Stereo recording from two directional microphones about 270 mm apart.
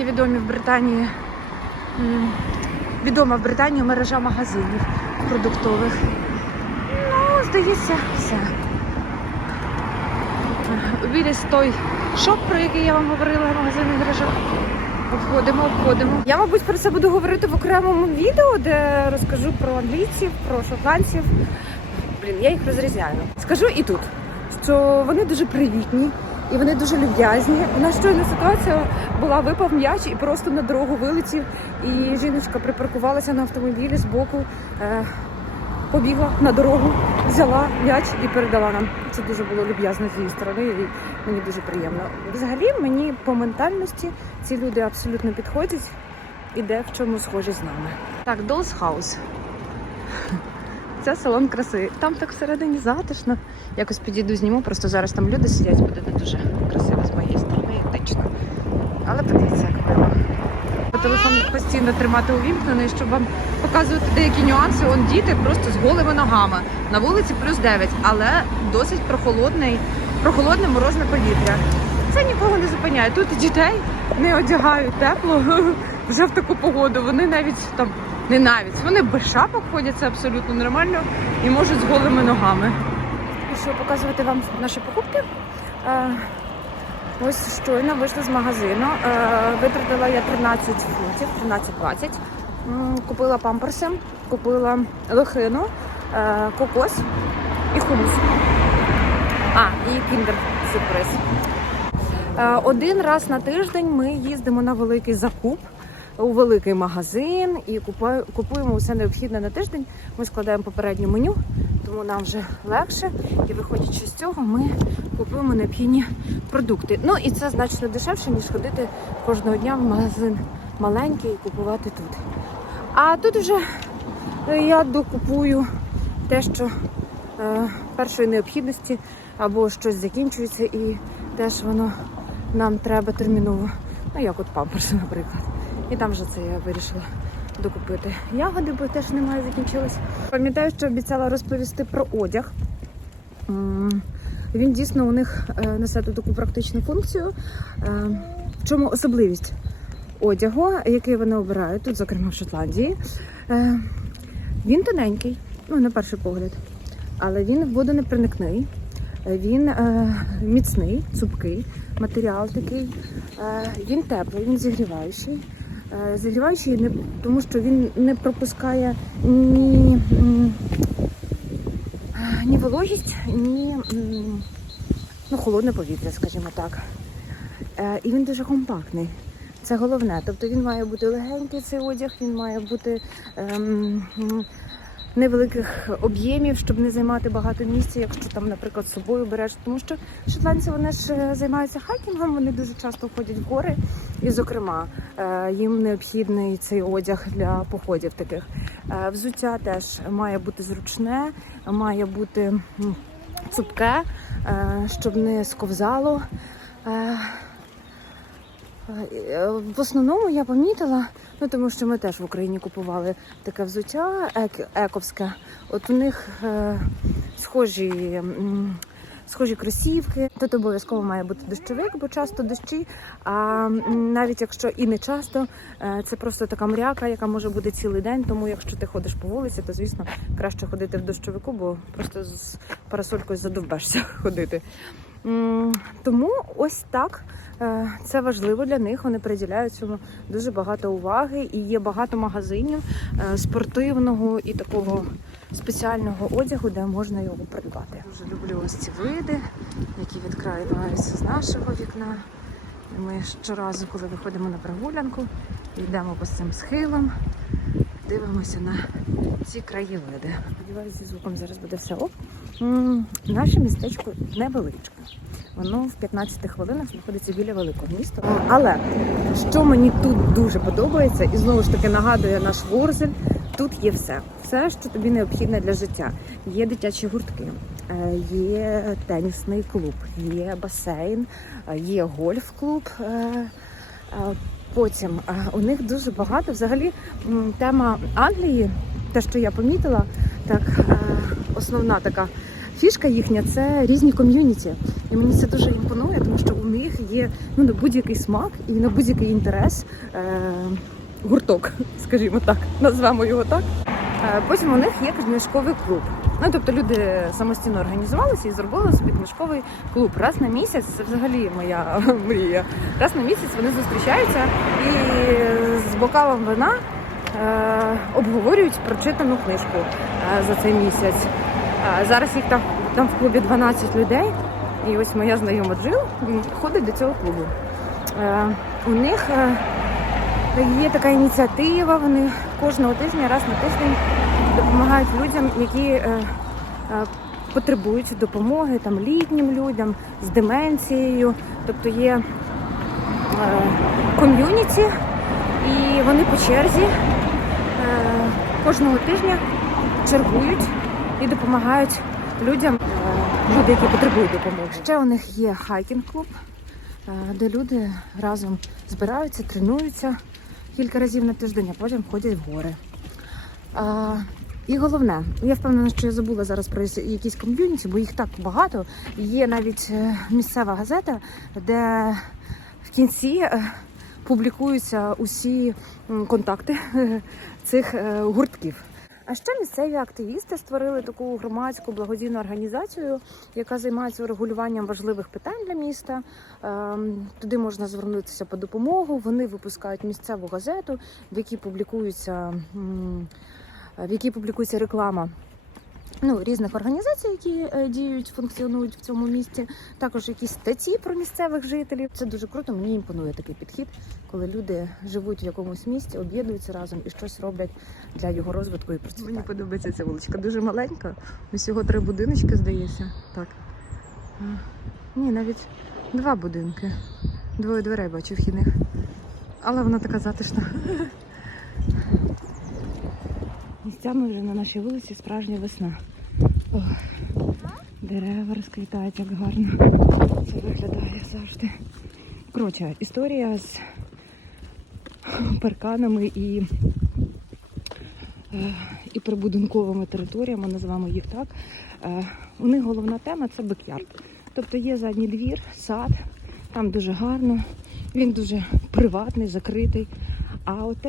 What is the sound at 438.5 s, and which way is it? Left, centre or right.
Speech, centre.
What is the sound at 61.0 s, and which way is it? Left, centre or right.
A child's voice, left.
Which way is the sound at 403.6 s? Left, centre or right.
Centre.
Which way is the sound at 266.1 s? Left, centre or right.
Centre.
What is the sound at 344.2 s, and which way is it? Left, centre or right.
Speech, centre.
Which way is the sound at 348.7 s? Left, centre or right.
Centre.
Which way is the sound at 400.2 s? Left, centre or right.
Centre.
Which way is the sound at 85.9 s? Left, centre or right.
Centre.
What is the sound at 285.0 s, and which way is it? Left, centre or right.
Speech, centre.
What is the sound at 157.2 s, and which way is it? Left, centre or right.
Speech, centre.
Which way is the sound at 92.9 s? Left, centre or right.
Centre.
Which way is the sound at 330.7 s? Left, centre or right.
Centre.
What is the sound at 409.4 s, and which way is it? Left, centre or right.
Speech, centre.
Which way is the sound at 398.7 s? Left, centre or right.
Left.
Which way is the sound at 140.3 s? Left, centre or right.
Centre.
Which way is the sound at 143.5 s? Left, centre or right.
Centre.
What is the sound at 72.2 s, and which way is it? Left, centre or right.
Speech, centre.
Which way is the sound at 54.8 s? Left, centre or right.
Centre.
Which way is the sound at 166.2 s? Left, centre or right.
Centre.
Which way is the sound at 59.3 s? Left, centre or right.
Right.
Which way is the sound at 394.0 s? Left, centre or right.
Centre.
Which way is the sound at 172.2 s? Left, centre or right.
Centre.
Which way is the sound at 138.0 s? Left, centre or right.
Centre.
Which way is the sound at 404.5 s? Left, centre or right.
Centre.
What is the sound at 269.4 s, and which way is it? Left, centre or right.
Speech, centre.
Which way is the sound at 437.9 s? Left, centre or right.
Centre.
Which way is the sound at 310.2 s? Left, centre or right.
Centre.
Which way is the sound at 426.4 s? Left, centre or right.
Centre.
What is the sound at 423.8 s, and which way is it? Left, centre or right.
Speech, centre.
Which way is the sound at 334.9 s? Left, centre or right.
Centre.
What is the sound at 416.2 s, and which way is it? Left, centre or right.
Speech, centre.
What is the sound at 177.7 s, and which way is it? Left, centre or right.
Speech, centre.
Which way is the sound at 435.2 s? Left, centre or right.
Centre.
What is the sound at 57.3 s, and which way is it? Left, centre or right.
Vehicle, centre.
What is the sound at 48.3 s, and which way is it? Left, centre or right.
Speech, centre.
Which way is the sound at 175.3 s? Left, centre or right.
Centre.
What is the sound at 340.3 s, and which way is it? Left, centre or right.
Speech, centre.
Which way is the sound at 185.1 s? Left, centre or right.
Centre.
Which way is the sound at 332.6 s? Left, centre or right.
Centre.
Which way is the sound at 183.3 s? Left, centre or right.
Centre.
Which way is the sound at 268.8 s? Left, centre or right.
Right.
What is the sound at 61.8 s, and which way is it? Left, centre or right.
Speech, centre.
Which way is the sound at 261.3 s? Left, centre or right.
Centre.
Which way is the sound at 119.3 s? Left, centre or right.
Centre.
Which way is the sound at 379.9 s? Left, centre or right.
Centre.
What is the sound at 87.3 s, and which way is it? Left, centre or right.
Speech, centre.